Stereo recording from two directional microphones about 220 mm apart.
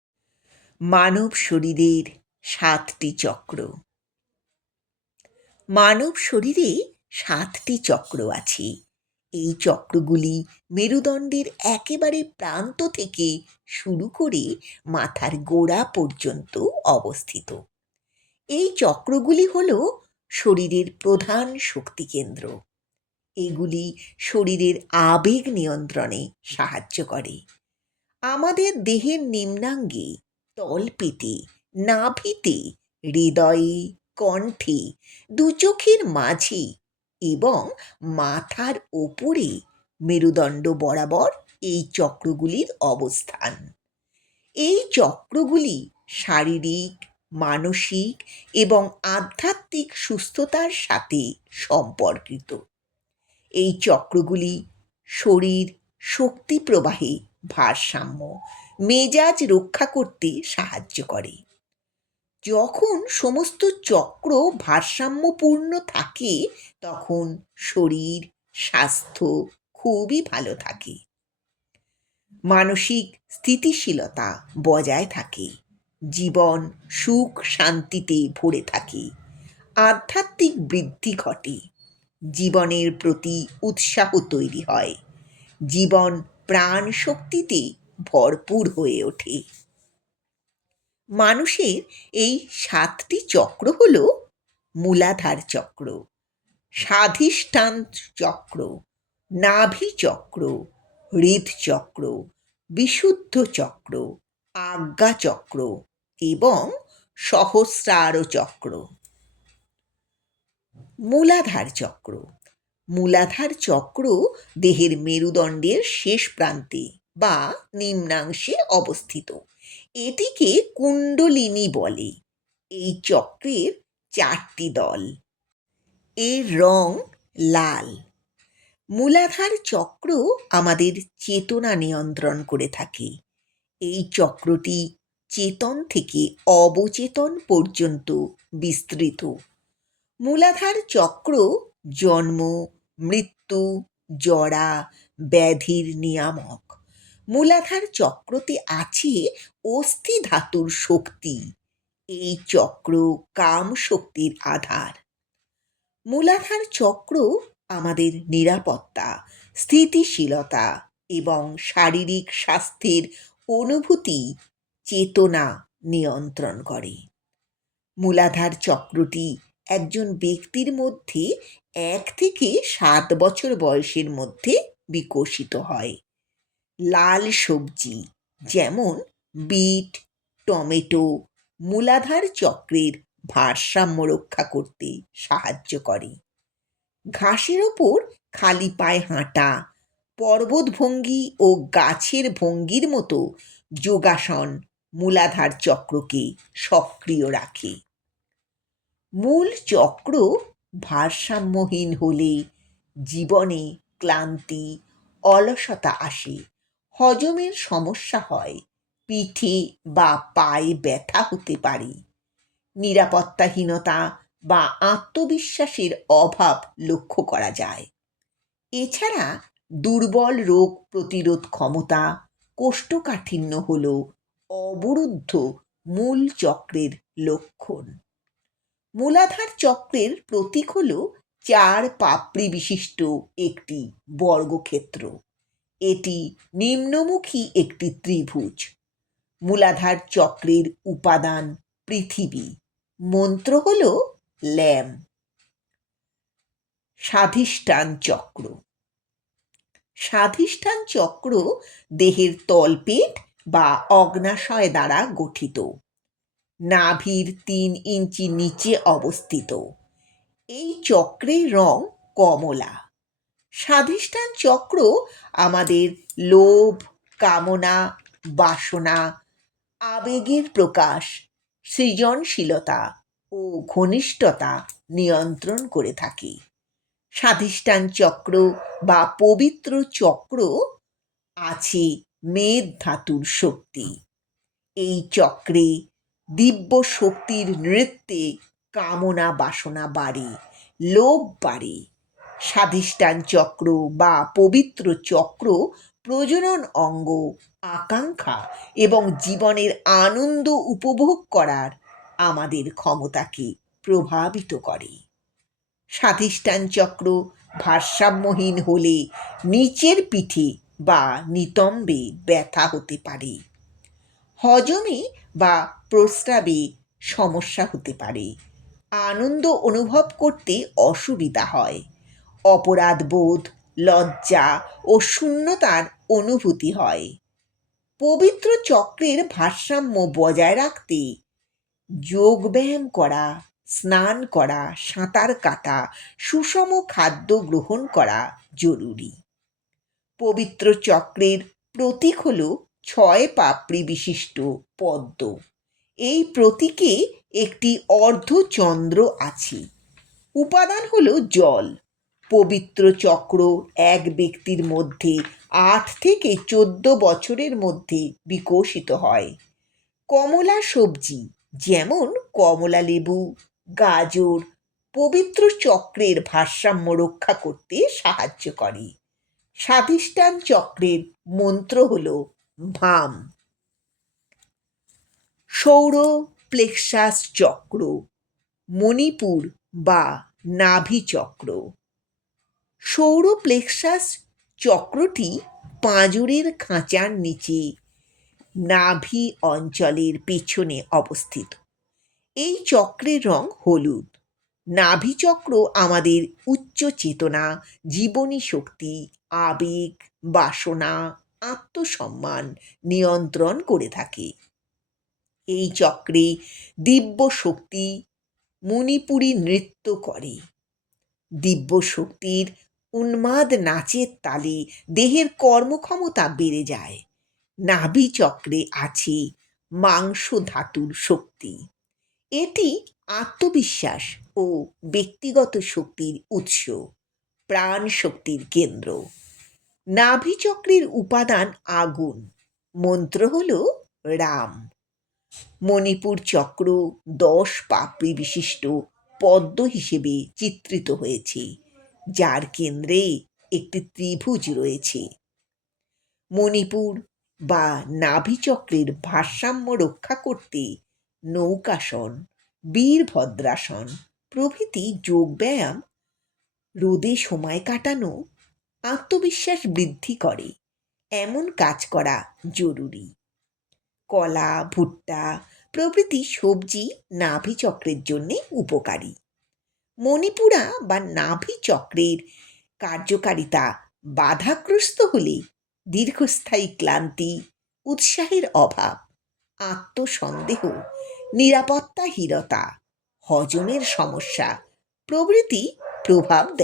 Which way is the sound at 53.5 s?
45° left (ahead or behind).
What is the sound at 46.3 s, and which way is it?
Speech, 45° left (ahead or behind).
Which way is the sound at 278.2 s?
45° left (ahead or behind).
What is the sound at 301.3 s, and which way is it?
A woman's voice, 45° left (ahead or behind).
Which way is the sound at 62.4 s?
45° left (ahead or behind).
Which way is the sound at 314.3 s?
45° left (ahead or behind).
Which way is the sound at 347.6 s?
45° left (ahead or behind).